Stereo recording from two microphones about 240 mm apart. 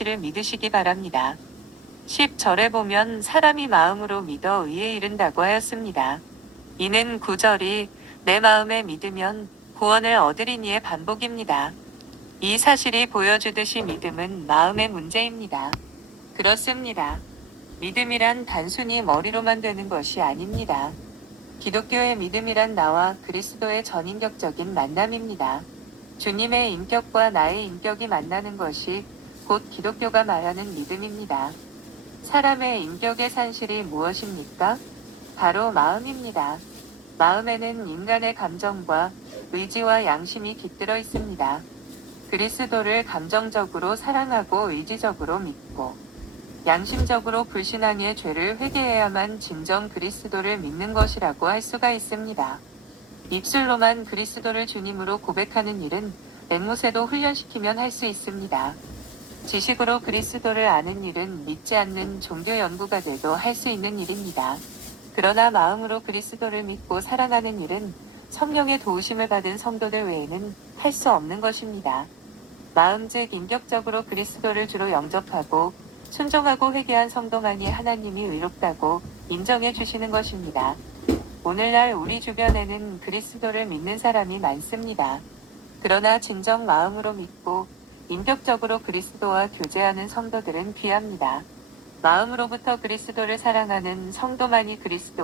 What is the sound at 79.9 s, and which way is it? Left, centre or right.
Speech, centre.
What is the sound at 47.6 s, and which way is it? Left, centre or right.
A woman's voice, centre.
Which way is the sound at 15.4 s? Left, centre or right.
Centre.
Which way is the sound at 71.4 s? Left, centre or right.
Centre.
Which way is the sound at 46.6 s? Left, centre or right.
Centre.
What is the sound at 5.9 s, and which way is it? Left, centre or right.
A woman's voice, centre.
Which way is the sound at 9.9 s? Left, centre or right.
Centre.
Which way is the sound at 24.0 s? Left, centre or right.
Centre.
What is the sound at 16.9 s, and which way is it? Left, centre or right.
A woman's voice, centre.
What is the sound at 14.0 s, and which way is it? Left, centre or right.
A woman's voice, centre.